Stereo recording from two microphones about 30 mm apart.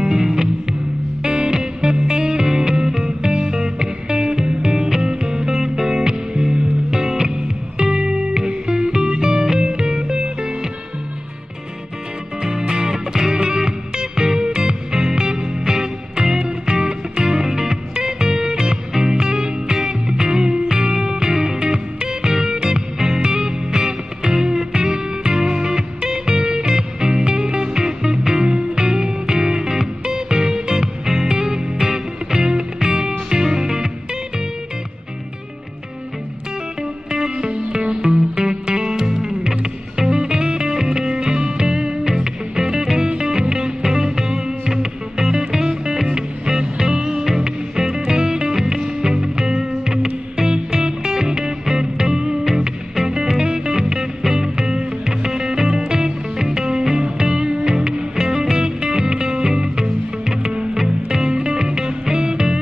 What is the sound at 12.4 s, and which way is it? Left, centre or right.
Music, right.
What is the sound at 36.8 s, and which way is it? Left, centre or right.
Music, right.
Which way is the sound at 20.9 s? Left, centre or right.
Right.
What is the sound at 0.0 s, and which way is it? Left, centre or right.
Music, centre.